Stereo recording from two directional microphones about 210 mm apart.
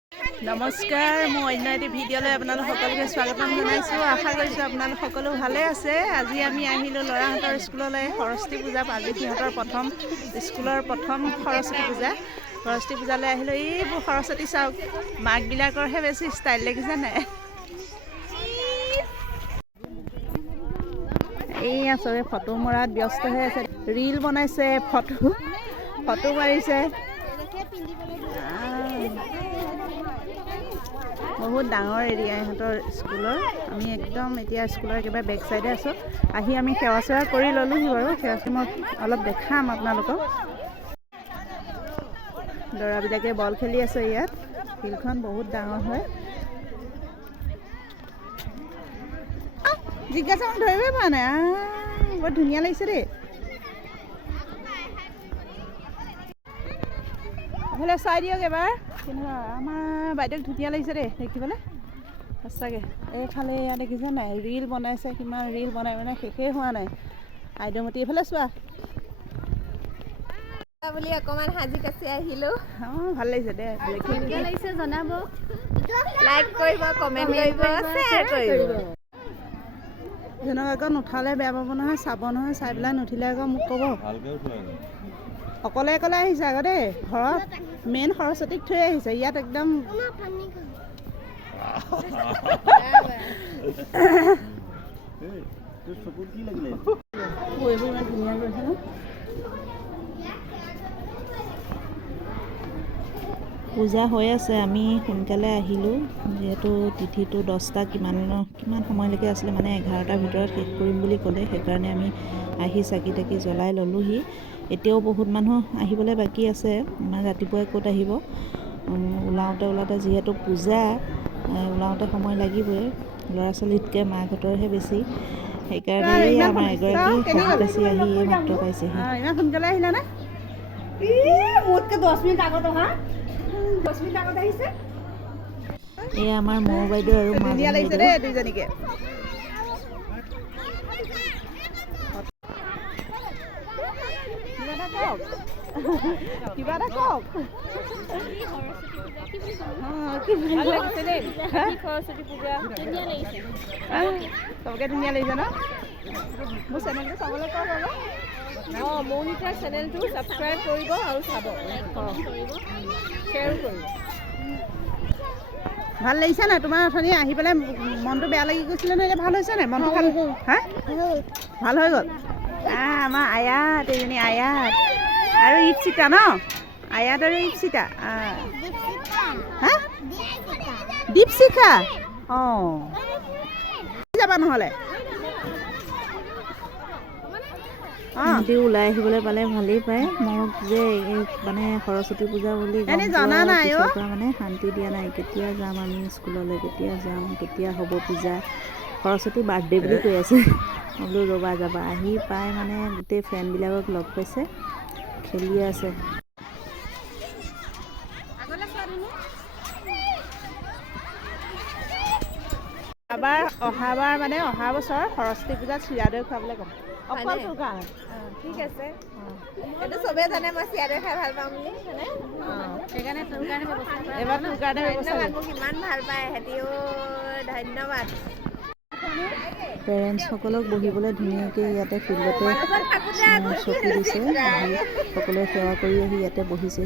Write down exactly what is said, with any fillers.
নমস্কাৰ, মই অন্য এটি ভিডিঅ'লৈ আপোনালোক সকলোকে স্বাগতম জনাইছোঁ। আশা কৰিছোঁ আপোনালোক সকলো ভালে আছে। আজি আমি আহিলোঁ ল'ৰাহঁতৰ স্কুললৈ সৰস্বতী পূজা। আজি সিহঁতৰ প্ৰথম স্কুলৰ প্ৰথম সৰস্বতী পূজা। সৰস্বতী পূজালৈ আহিলোঁ। এইবোৰ সৰস্বতী চাওক, মাকবিলাকৰহে বেছি ষ্টাইল দেখিছে নাই? এইয়া চবে ফটো মৰাত ব্যস্ত হৈ আছে। ৰীল বনাইছে, ফটো ফটো মাৰিছে। বহুত ডাঙৰ এৰিয়া ইহঁতৰ স্কুলৰ। আমি একদম এতিয়া স্কুলৰ একেবাৰে বেক চাইডে আছোঁ। আহি আমি সেৱা চেৱা কৰি ল'লোহি বাৰু। সেৱা চেৱা মই অলপ দেখাম আপোনালোকক। ল'ৰাবিলাকে বল খেলি আছে ইয়াত। ফিল্ডখন বহুত ডাঙৰ হয়। জিজ্ঞাসা মই ধৰিবই পৰা নাই। বৰ ধুনীয়া লাগিছে দেই। এইফালে চাই দিয়ক এবাৰ। কেনেকুৱা আমাৰ বাইদেউক ধুনীয়া লাগিছে দেই দেখিবলৈ সঁচাকৈ। এইফালে ইয়াত দেখিছে নাই, ৰীল বনাইছে। কিমান ৰীল বনাই মানে শেষেই হোৱা নাই। আইদেউমতি এইফালে চোৱা বুলি অকণমান সাজি কাচি আহিলোঁ। অঁ ভাল লাগিছে দেই, ধুনীয়া লাগিছে। জনাব, লাইক কৰিব, কমেণ্ট কৰিব, শ্বেয়াৰ কৰিব। যেনেকৈ আকৌ নুঠালে বেয়া পাব নহয়, চাব নহয়। চাই পেলাই নুঠিলে আকৌ মোক ক'ব। অকলে অকলে আহিছে আকৌ দেই। ঘৰত মেইন সৰস্বতীক থৈ আহিছে। ইয়াত একদম এইবোৰ ইমান ধুনীয়া কৰিছে ন। পূজা হৈ আছে। আমি সোনকালে আহিলোঁ যিহেতু তিথিটো দহটা কিমান কিমান সময়লৈকে আছিলে, মানে এঘাৰটাৰ ভিতৰত শেষ কৰিম বুলি ক'লে। সেইকাৰণে আমি আহি চাকি তাকি জ্বলাই ল'লোহি। এতিয়াও বহুত মানুহ আহিবলৈ বাকী আছে। ইমান ৰাতিপুৱাই ক'ত আহিব। ওলাওঁতে ওলাওঁতে যিহেতু পূজা, ওলাওঁতে সময় লাগিবই। ল'ৰা ছোৱালীতকৈ মাকহঁতৰহে বেছি। সেইকাৰণে আমাৰ এগৰাকী সভা বেছি আহি মাত্ৰ পাইছেহি। ইমান সোনকালে আহিলা নে? মোতকৈ দহ মিনিট আগত অহা। দহ মিনিট আগত আহিছে। এই আমাৰ মৌ বাইদেউ আৰু ধুনীয়া লাগিছে দেই দুইজনীকে। কিবা এটা কওক। চবকে ধুনীয়া লাগিছে ন? মোৰ চেনেলটো চাবলৈ কওক আকৌ। অঁ, মৌনিতাৰ চেনেলটো ছাবস্ক্ৰাইব কৰিব আৰু চাব, শ্বেয়াৰ কৰিব। ভাল লাগিছে নাই তোমাৰ? অথনি আহি পেলাই মনটো বেয়া লাগি গৈছিলে নহয়, এতিয়া ভাল হৈছে নাই মনটো? ভাল হা ভাল হৈ গ'ল। আমাৰ আয়াত, এইজনী আয়াত আৰু ইপচিতা ন? আয়াত আৰু ইপচিতা। হা দীপশিখা। অঁ যাবা নহ'লে? সিহঁতি ওলাই আহিবলৈ পালে ভালেই পায়। মোক যে মানে সৰস্বতী পূজা বুলি জনা নাই মানে শান্তি দিয়া নাই। কেতিয়া যাম আমি স্কুললৈ, কেতিয়া যাম, কেতিয়া হ'ব পূজা। সৰস্বতী বাৰ্থডে বুলি কৈ আছে। মই বোলো ৰ'বা যাবা। আহি পাই মানে গোটেই ফ্ৰেণ্ডবিলাকক লগ পাইছে, খেলি আছে। এবাৰ অহাবাৰ মানে অহা বছৰ সৰস্বতী পূজাত চিৰা দৈ খুৱাবলৈ ক'ম। অকল তোৰ কাৰণে। ঠিক আছে, এইটো চবেই জানে মই চিৰা দৈ খাই ভাল পাওঁ বুলি। সেইকাৰণে তোৰ কাৰণে ব্যৱস্থা কৰা। এবাৰ তোৰ কাৰণে ব্যৱস্থা কৰা। মোক ইমান ভাল পায় সিহঁতিও, ধন্যবাদ। পেৰেণ্টছসকলক বহিবলৈ ধুনীয়াকৈ ইয়াতে ফিল্ডতে চকী দিছে। আহি সকলোৱে সেৱা কৰি আহি ইয়াতে বহিছে।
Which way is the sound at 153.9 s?
5° right (ahead or behind).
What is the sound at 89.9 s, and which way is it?
Speech, 50° left (ahead or behind).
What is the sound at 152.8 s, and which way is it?
Speech, 20° left (ahead or behind).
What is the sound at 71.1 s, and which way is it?
A woman's voice, 20° left (ahead or behind).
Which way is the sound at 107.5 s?
30° right (ahead or behind).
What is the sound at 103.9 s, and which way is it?
Speech, 30° right (ahead or behind).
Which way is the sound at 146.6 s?
5° right (ahead or behind).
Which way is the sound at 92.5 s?
15° left (ahead or behind).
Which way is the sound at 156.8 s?
20° right (ahead or behind).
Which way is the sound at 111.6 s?
30° right (ahead or behind).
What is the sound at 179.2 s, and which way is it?
Speech, 15° left (ahead or behind).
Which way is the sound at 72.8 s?
5° left (ahead or behind).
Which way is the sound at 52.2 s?
15° left (ahead or behind).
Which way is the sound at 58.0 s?
5° left (ahead or behind).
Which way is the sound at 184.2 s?
15° left (ahead or behind).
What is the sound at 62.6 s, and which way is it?
A woman's voice, 10° left (ahead or behind).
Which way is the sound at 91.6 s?
70° left (ahead or behind).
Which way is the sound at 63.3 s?
20° left (ahead or behind).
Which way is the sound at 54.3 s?
55° left (ahead or behind).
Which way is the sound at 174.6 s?
65° left (ahead or behind).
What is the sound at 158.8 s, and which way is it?
Speech, 10° left (ahead or behind).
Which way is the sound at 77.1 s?
5° left (ahead or behind).